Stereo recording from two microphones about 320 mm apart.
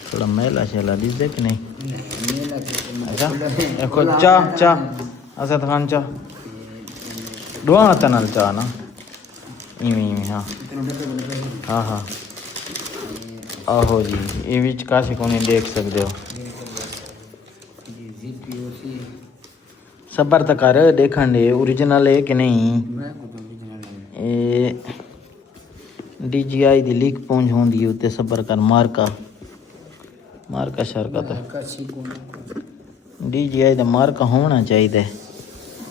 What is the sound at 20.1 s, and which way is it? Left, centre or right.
A man's voice, centre.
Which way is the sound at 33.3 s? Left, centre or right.
Centre.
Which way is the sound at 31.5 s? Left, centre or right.
Centre.